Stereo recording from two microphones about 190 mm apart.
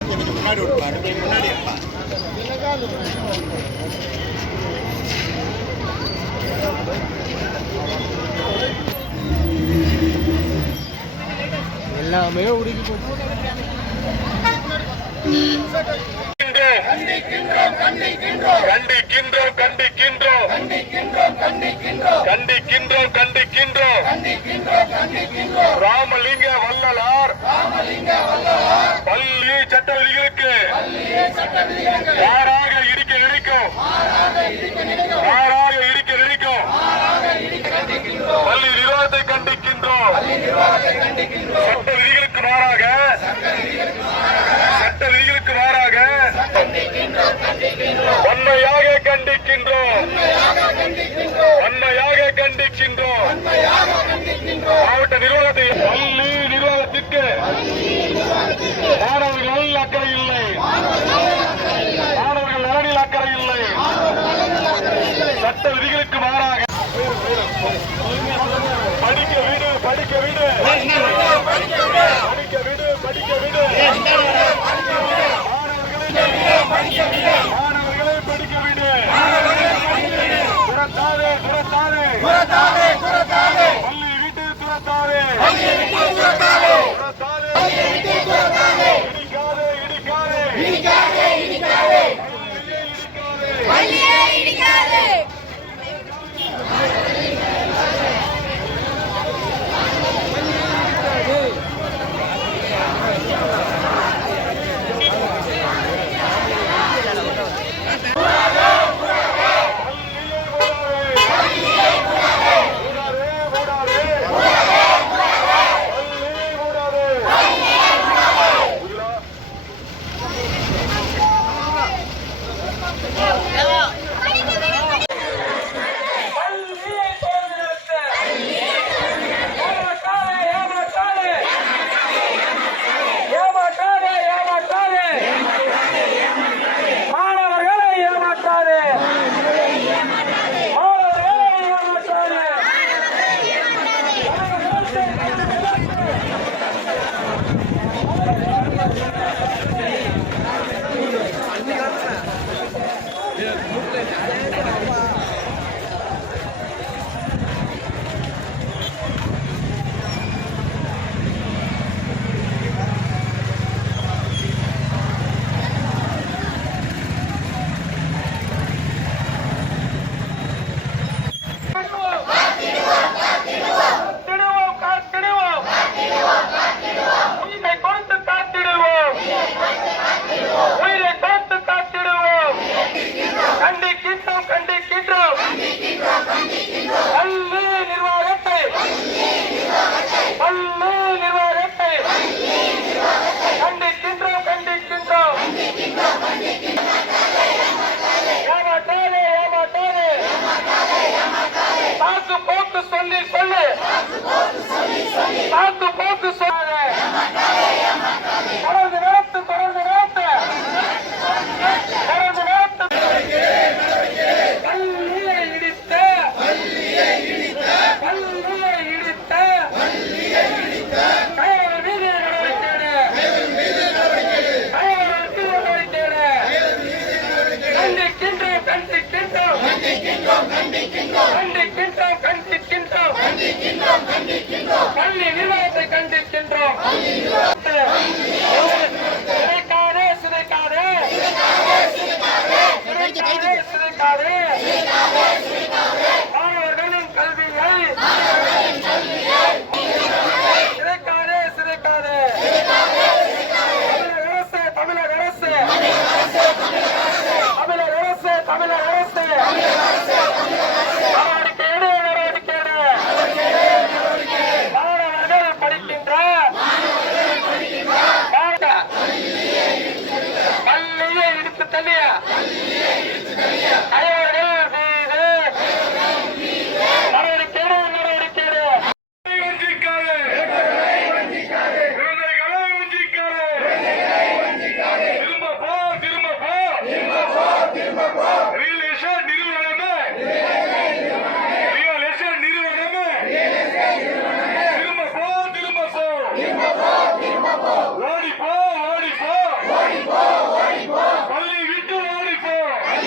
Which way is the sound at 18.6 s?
60° right (ahead or behind).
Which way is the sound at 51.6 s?
70° right (ahead or behind).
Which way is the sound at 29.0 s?
60° right (ahead or behind).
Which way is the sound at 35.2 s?
55° right (ahead or behind).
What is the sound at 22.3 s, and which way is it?
Vehicle, 55° right (ahead or behind).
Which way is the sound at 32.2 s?
55° right (ahead or behind).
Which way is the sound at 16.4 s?
60° right (ahead or behind).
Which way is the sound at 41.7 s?
50° right (ahead or behind).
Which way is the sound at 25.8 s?
60° right (ahead or behind).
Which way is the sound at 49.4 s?
65° right (ahead or behind).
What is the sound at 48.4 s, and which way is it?
Vehicle, 60° right (ahead or behind).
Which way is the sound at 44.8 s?
65° right (ahead or behind).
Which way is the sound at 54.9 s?
65° right (ahead or behind).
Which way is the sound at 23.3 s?
60° right (ahead or behind).